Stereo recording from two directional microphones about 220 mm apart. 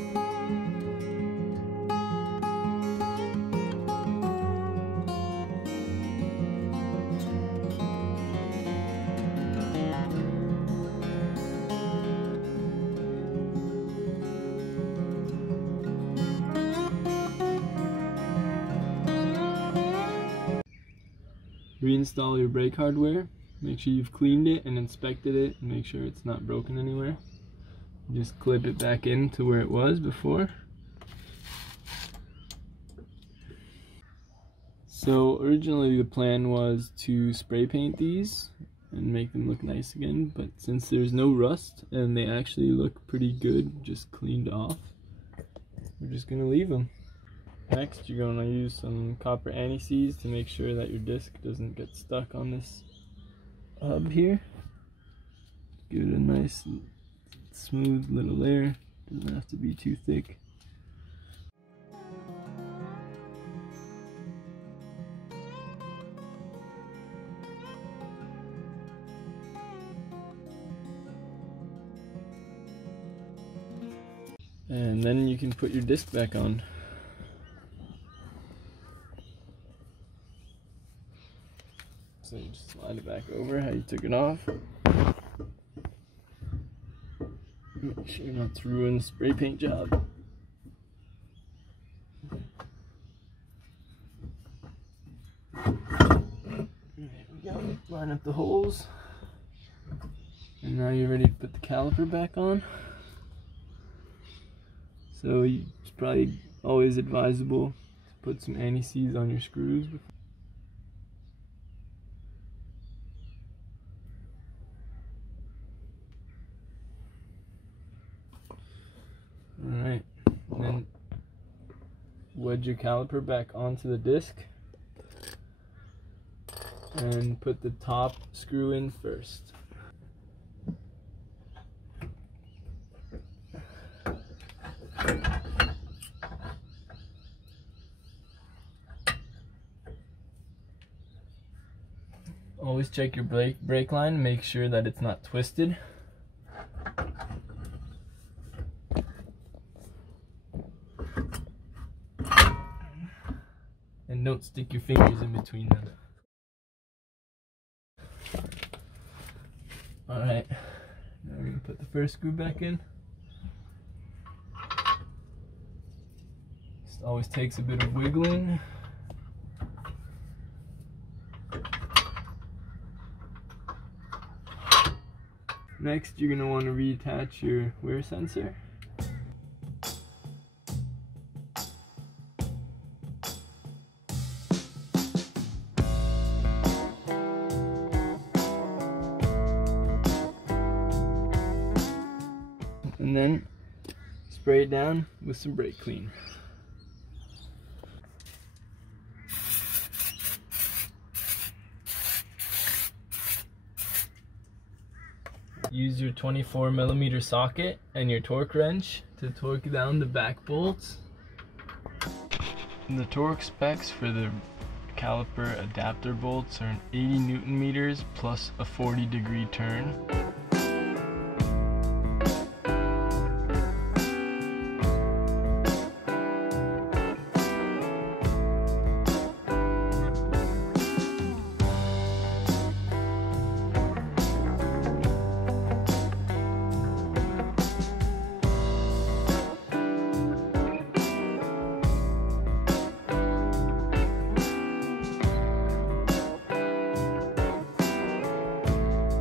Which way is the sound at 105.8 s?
25° right (ahead or behind).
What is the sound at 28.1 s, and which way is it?
Speech, 35° right (ahead or behind).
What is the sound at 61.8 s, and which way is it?
Music, centre (ahead or behind).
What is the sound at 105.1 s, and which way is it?
Speech, 40° right (ahead or behind).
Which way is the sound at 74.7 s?
40° right (ahead or behind).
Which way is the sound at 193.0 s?
35° right (ahead or behind).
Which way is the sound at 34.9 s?
20° right (ahead or behind).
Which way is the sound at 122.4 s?
15° right (ahead or behind).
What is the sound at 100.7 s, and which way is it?
Speech, 15° right (ahead or behind).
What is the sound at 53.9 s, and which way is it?
Speech, 45° right (ahead or behind).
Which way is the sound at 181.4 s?
Centre (ahead or behind).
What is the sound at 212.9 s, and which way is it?
Speech, centre (ahead or behind).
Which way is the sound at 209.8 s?
5° right (ahead or behind).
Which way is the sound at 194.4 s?
35° right (ahead or behind).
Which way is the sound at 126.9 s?
20° right (ahead or behind).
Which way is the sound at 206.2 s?
15° right (ahead or behind).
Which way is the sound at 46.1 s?
35° right (ahead or behind).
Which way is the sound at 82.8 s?
35° right (ahead or behind).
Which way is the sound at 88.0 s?
35° right (ahead or behind).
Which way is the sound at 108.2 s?
20° right (ahead or behind).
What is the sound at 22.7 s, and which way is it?
Speech, 25° right (ahead or behind).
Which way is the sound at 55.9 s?
45° right (ahead or behind).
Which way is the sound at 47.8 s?
30° right (ahead or behind).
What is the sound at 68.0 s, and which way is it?
Music, centre (ahead or behind).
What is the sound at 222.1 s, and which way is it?
Music, centre (ahead or behind).